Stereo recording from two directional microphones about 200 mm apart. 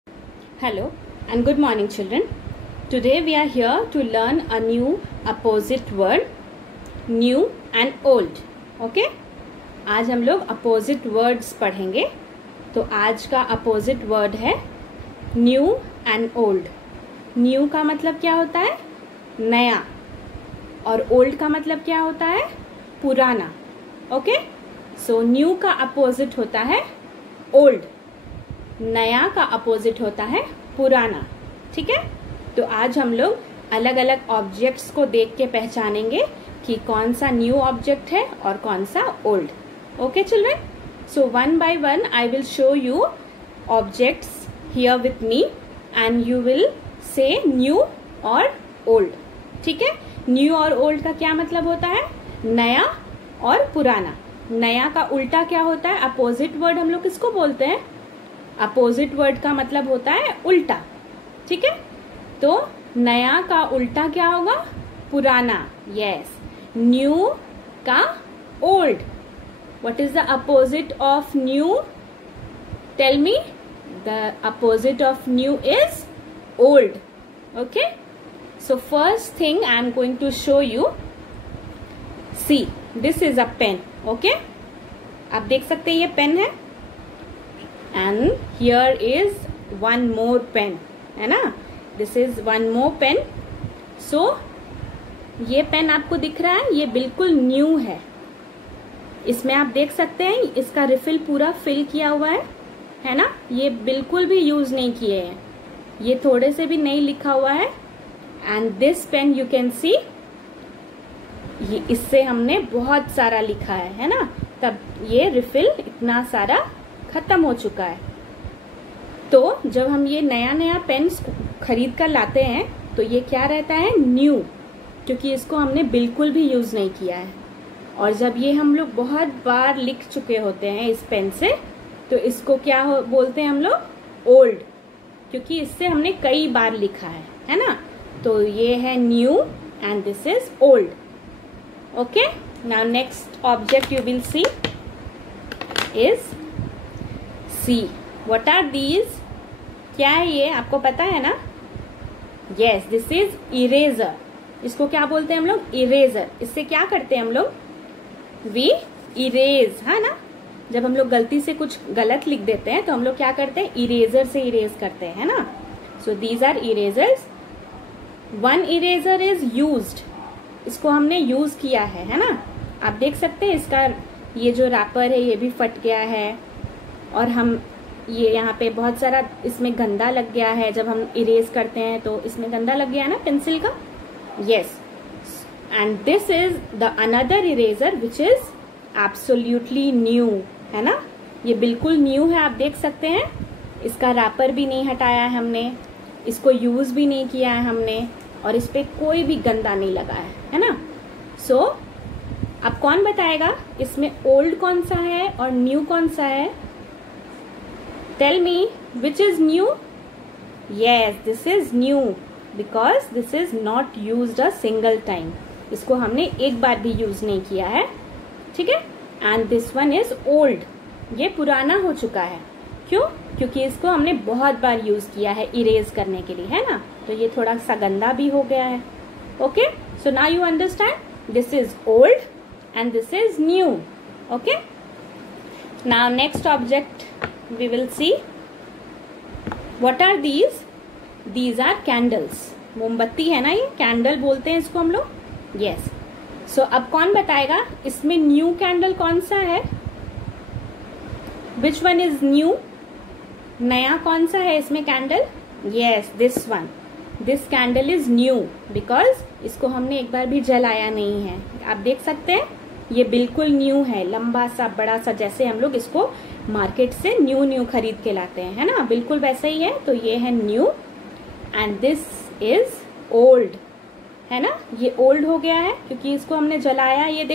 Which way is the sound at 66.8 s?
20° right (ahead or behind).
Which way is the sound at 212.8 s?
35° left (ahead or behind).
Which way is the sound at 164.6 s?
35° left (ahead or behind).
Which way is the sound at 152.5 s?
35° left (ahead or behind).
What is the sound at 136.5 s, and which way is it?
A woman's voice, 35° left (ahead or behind).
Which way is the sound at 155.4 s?
25° right (ahead or behind).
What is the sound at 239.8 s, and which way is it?
A woman's voice, 30° left (ahead or behind).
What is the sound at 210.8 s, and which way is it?
A woman's voice, 30° left (ahead or behind).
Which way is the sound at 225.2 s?
30° left (ahead or behind).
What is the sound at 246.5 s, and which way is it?
A woman's voice, 35° left (ahead or behind).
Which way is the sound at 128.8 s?
35° left (ahead or behind).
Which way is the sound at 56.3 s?
20° right (ahead or behind).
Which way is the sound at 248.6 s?
25° right (ahead or behind).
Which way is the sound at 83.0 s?
35° left (ahead or behind).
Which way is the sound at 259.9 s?
20° right (ahead or behind).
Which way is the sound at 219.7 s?
30° left (ahead or behind).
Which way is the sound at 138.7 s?
35° left (ahead or behind).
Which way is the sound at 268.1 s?
35° left (ahead or behind).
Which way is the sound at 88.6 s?
25° right (ahead or behind).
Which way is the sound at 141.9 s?
35° left (ahead or behind).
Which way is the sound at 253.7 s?
35° left (ahead or behind).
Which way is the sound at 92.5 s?
35° left (ahead or behind).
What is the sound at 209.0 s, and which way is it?
A woman's voice, 25° right (ahead or behind).